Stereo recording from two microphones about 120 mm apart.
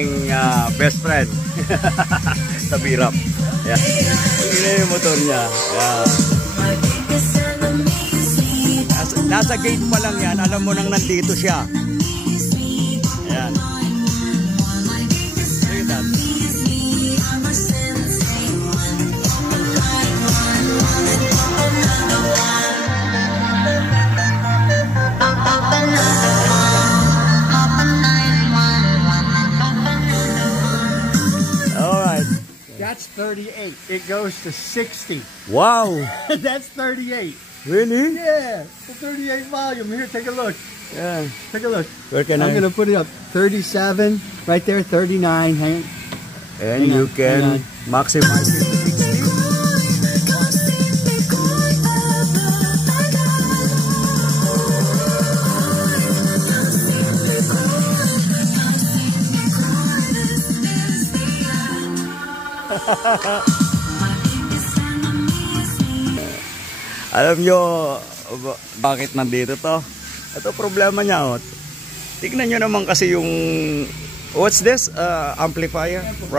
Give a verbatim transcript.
Uh, best friend sa Birap. Yan. Tingnan yung motor niya. Yan. Nasa, nasa gate pa lang yan, alam mo nang nandito siya. Yan. Look at that. That's thirty-eight. It goes to sixty. Wow. That's thirty-eight. Really? Yeah. The thirty-eight volume. Here, take a look. Yeah. Take a look. Where can I'm I? I'm going to put it up. thirty-seven. Right there. thirty-nine. Hang, and hang you on, can maximize it to sixty. Alam nyo bakit nandito to? Ito problema niya, oh. Tignan nyo naman kasi yung what's this? Uh, amplifier?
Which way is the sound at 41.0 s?
15° left (ahead or behind).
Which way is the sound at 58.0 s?
50° right (ahead or behind).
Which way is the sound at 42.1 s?
50° left (ahead or behind).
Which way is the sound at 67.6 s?
10° left (ahead or behind).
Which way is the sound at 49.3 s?
Centre (ahead or behind).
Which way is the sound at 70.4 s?
30° left (ahead or behind).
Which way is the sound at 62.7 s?
30° left (ahead or behind).